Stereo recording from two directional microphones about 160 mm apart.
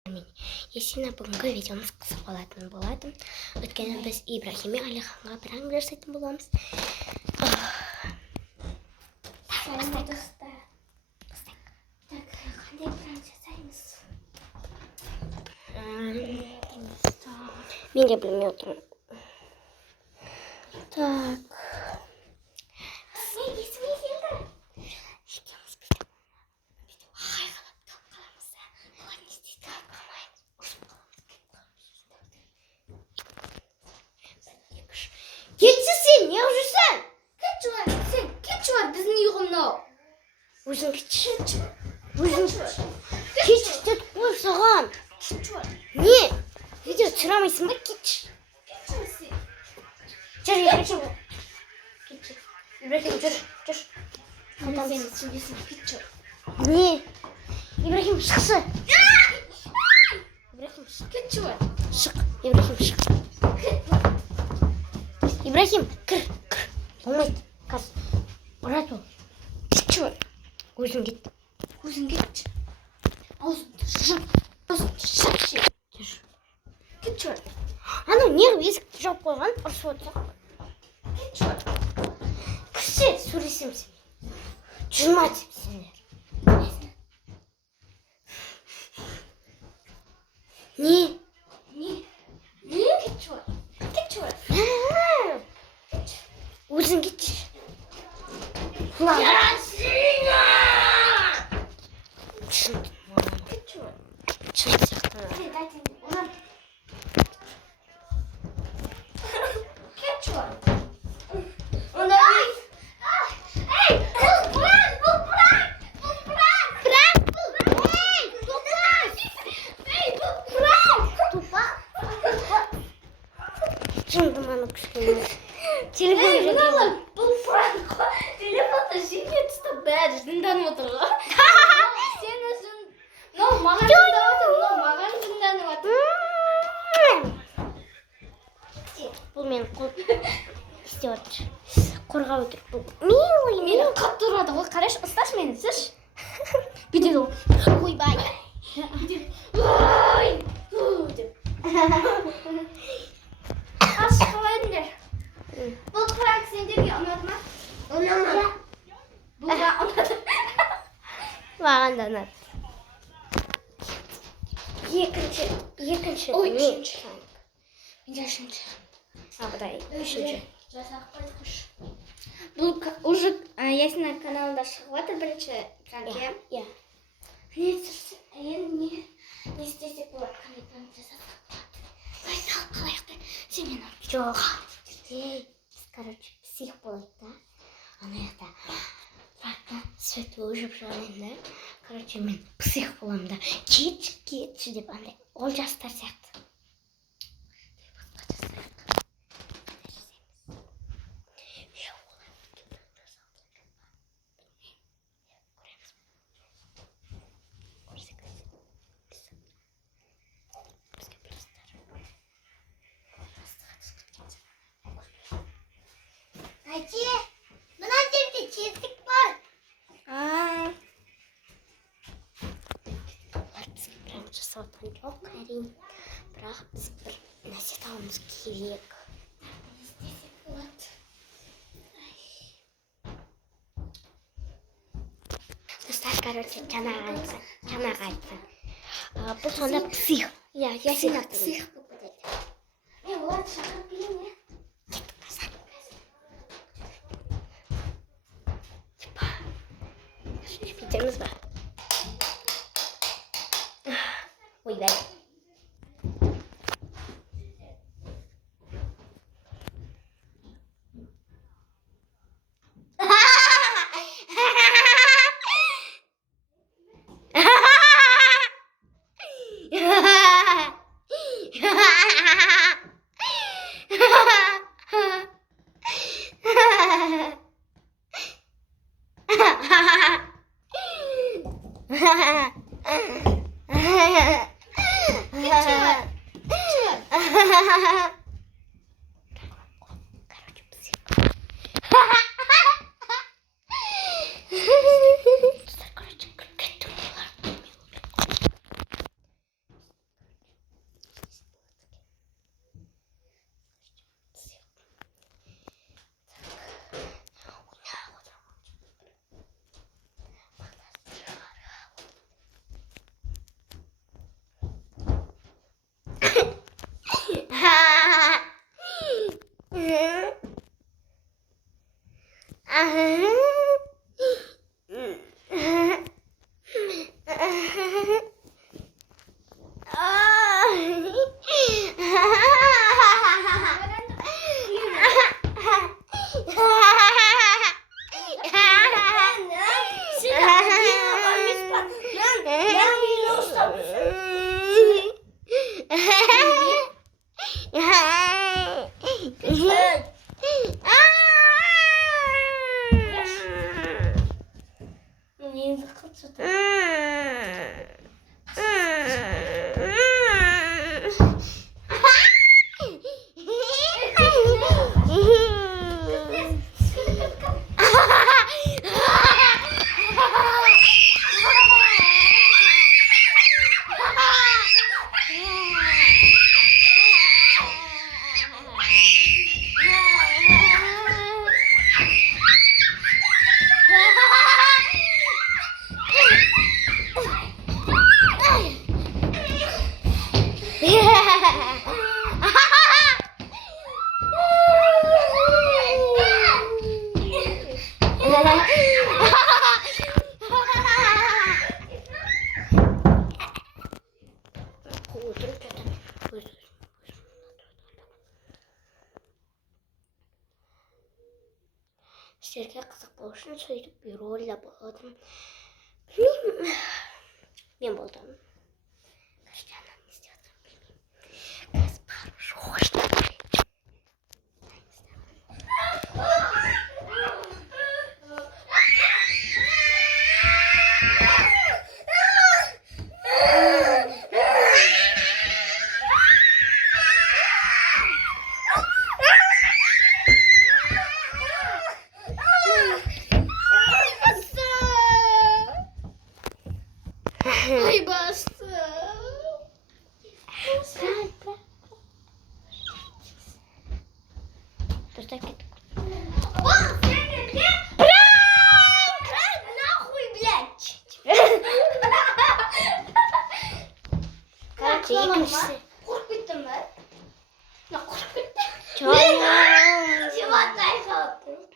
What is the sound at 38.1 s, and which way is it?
Music, 65° left (ahead or behind).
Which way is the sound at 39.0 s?
65° left (ahead or behind).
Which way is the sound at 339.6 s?
10° left (ahead or behind).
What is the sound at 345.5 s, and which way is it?
Baby laughter, 5° left (ahead or behind).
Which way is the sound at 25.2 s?
30° right (ahead or behind).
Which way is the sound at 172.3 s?
65° left (ahead or behind).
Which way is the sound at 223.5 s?
5° right (ahead or behind).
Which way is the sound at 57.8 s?
20° left (ahead or behind).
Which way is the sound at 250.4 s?
5° right (ahead or behind).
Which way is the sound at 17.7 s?
5° right (ahead or behind).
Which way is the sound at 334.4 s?
10° left (ahead or behind).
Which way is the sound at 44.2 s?
35° left (ahead or behind).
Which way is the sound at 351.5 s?
Centre (ahead or behind).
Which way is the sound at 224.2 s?
20° right (ahead or behind).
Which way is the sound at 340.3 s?
15° left (ahead or behind).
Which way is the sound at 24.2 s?
10° right (ahead or behind).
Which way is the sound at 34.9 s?
Centre (ahead or behind).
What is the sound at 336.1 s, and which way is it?
Laughter, 20° left (ahead or behind).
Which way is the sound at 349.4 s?
10° left (ahead or behind).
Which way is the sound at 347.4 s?
10° left (ahead or behind).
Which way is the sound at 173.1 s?
55° left (ahead or behind).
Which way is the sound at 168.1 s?
70° left (ahead or behind).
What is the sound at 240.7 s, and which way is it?
A child's voice, 60° right (ahead or behind).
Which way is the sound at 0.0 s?
5° left (ahead or behind).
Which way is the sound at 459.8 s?
75° left (ahead or behind).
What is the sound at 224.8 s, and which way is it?
A child's voice, 15° right (ahead or behind).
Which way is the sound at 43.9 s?
20° left (ahead or behind).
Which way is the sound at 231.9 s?
40° right (ahead or behind).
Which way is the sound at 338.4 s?
5° left (ahead or behind).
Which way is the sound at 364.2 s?
20° left (ahead or behind).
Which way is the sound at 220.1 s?
30° right (ahead or behind).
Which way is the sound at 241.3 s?
45° right (ahead or behind).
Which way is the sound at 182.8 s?
40° right (ahead or behind).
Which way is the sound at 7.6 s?
5° right (ahead or behind).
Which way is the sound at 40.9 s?
5° right (ahead or behind).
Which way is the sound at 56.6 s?
35° left (ahead or behind).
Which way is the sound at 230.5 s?
25° right (ahead or behind).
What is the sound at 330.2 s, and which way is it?
Baby cry, 20° left (ahead or behind).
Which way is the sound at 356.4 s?
Centre (ahead or behind).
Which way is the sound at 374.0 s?
10° right (ahead or behind).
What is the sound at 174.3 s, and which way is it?
A woman's voice, 40° left (ahead or behind).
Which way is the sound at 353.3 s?
Centre (ahead or behind).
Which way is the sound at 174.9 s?
65° left (ahead or behind).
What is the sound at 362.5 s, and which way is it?
Baby laughter, centre (ahead or behind).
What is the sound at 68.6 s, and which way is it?
A child's voice, 20° left (ahead or behind).